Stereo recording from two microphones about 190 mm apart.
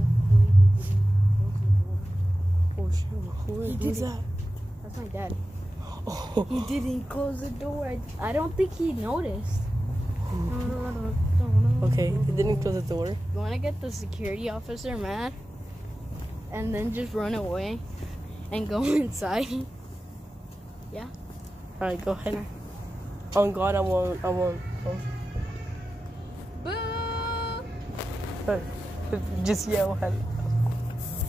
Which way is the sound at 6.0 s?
20° right (ahead or behind).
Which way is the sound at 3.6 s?
10° right (ahead or behind).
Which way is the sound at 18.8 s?
5° right (ahead or behind).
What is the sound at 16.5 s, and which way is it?
Speech, 10° right (ahead or behind).